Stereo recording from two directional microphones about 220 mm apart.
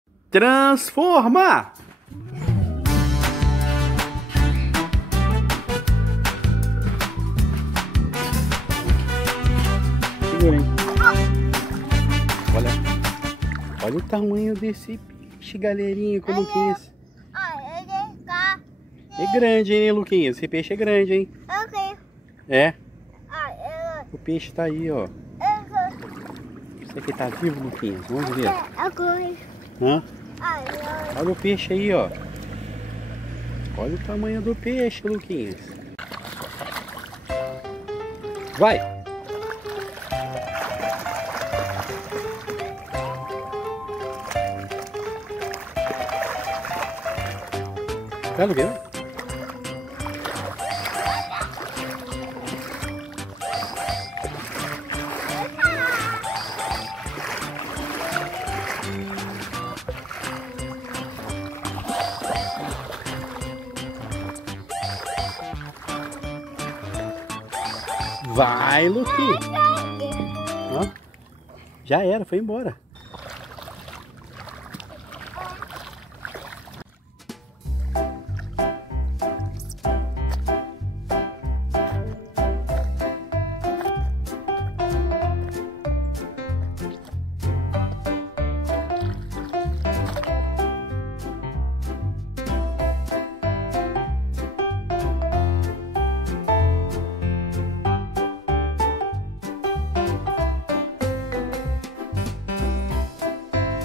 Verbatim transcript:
Transforma! Olha, olha o tamanho desse peixe, galerinha, com o Luquinhas. É grande, hein, Luquinhas? Esse peixe é grande, hein? É? O peixe tá aí, ó. Esse aqui tá vivo, Luquinhas? Vamos ver. Hã? Olha o peixe aí, ó. Olha o tamanho do peixe, Luquinhas. Vai! Vai, Luquinhas. Vai, Luquinhas. Ó, já era, foi embora.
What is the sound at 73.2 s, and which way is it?
Boat, centre (ahead or behind).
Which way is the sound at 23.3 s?
5° right (ahead or behind).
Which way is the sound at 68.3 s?
15° left (ahead or behind).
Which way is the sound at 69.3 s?
Centre (ahead or behind).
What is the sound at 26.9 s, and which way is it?
Speech, 5° left (ahead or behind).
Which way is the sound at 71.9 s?
30° left (ahead or behind).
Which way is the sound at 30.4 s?
Centre (ahead or behind).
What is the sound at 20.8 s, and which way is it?
Speech, 5° left (ahead or behind).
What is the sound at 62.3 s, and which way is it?
Music, centre (ahead or behind).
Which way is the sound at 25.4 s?
5° right (ahead or behind).